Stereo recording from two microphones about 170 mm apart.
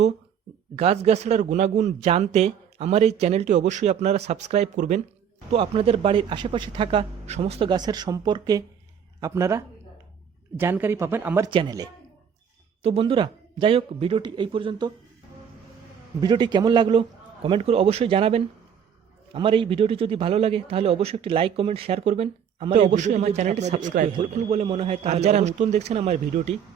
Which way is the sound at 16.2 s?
25° right (ahead or behind).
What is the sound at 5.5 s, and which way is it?
A man's voice, 35° right (ahead or behind).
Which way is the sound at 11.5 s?
25° right (ahead or behind).